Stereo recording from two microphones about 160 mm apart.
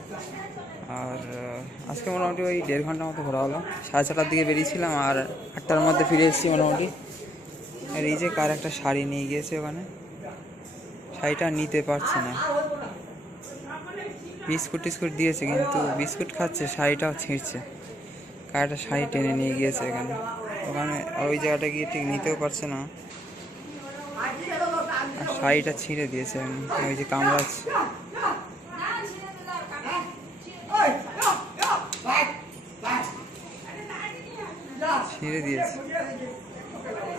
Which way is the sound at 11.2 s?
5° left (ahead or behind).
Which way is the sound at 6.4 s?
45° left (ahead or behind).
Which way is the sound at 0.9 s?
Centre (ahead or behind).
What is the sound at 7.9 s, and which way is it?
Speech, 5° left (ahead or behind).